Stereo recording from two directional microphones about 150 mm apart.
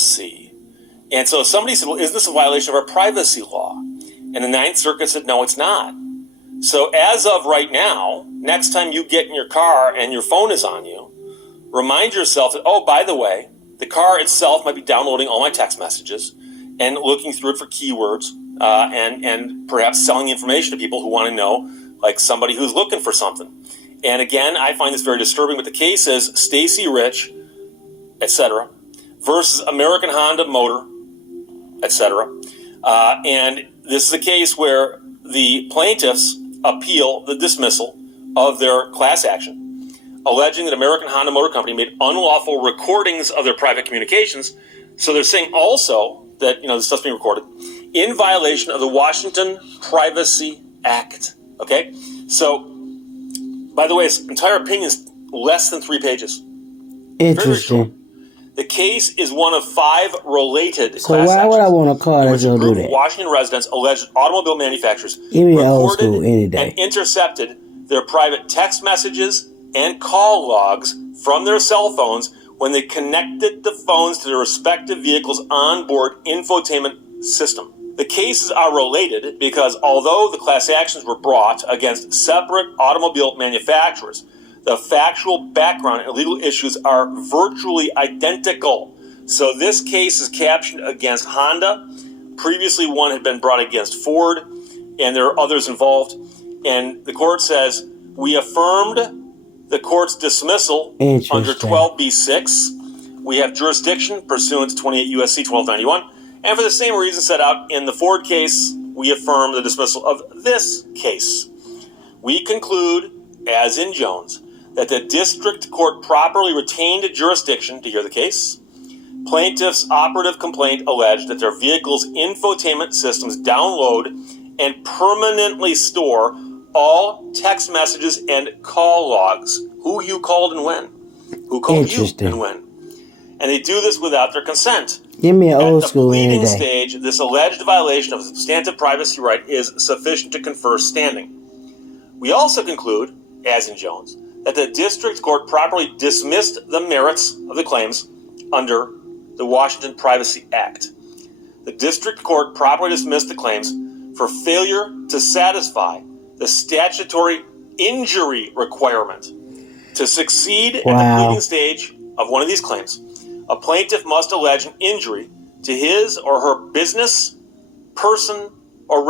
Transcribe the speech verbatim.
privacy. And so somebody said, well, is this a violation of our privacy law? And the Ninth Circuit said, no, it's not. So as of right now, next time you get in your car and your phone is on you, remind yourself that, oh, by the way, the car itself might be downloading all my text messages and looking through it for keywords uh, and, and perhaps selling information to people who want to know, like somebody who's looking for something. And again, I find this very disturbing, but the case is Stacy Rich, et cetera, versus American Honda Motor, et cetera. Uh, and this is a case where the plaintiffs appeal the dismissal of their class action, alleging that American Honda Motor Company made unlawful recordings of their private communications. So they're saying also that, you know, this stuff's being recorded in violation of the Washington Privacy Act. Okay? So, by the way, his entire opinion is less than three pages. Interesting. Very, very the case is one of five related so class why would I want to call that to do that? Washington residents alleged automobile manufacturers recorded and intercepted their private text messages and call logs from their cell phones when they connected the phones to their respective vehicles' onboard infotainment system. The cases are related because although the class actions were brought against separate automobile manufacturers, the factual background and legal issues are virtually identical. So this case is captioned against Honda. Previously, one had been brought against Ford, and there are others involved. And the court says, we affirmed the court's dismissal under twelve B six. We have jurisdiction pursuant to twenty-eight U S C twelve ninety-one. And for the same reason set out in the Ford case, we affirm the dismissal of this case. We conclude, as in Jones, that the district court properly retained jurisdiction to hear the case. Plaintiff's operative complaint alleged that their vehicle's infotainment systems download and permanently store all text messages and call logs. Who you called and when. Who called you and when. And they do this without their consent. Give me an old school any day. At the pleading stage, this alleged violation of a substantive privacy right is sufficient to confer standing. We also conclude, as in Jones, that the district court properly dismissed the merits of the claims under the Washington Privacy Act. The district court properly dismissed the claims for failure to satisfy the statutory injury requirement. To succeed wow. at the pleading stage of one of these claims, a plaintiff must allege an injury to his or her business, person, or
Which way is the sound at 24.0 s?
40° right (ahead or behind).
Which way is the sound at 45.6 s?
40° right (ahead or behind).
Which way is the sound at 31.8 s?
40° right (ahead or behind).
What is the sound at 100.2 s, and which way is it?
Speech, 35° left (ahead or behind).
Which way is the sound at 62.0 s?
50° left (ahead or behind).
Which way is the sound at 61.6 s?
30° left (ahead or behind).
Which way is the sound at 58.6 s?
35° right (ahead or behind).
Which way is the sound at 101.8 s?
35° right (ahead or behind).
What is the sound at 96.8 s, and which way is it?
Speech, 35° left (ahead or behind).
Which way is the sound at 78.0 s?
35° right (ahead or behind).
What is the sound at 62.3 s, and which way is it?
Speech, 30° right (ahead or behind).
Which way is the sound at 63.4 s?
30° right (ahead or behind).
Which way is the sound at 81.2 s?
30° right (ahead or behind).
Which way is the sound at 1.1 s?
45° right (ahead or behind).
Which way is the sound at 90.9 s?
30° right (ahead or behind).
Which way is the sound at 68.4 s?
35° right (ahead or behind).